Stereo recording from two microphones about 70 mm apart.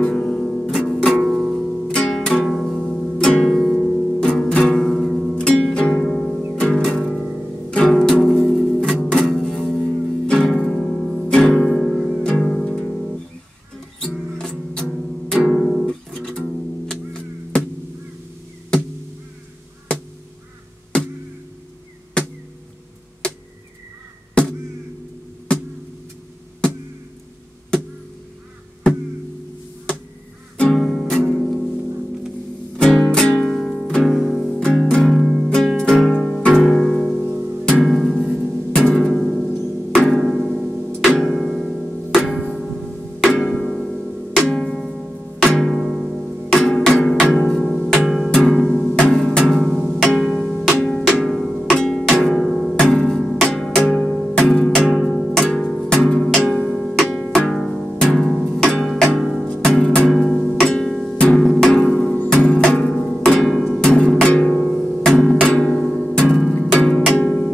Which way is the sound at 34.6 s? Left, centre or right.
Centre.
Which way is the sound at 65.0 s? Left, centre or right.
Centre.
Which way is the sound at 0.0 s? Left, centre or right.
Centre.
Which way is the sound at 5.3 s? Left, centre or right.
Centre.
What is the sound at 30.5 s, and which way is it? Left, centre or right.
Music, centre.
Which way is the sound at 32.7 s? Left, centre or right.
Centre.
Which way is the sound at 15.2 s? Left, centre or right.
Centre.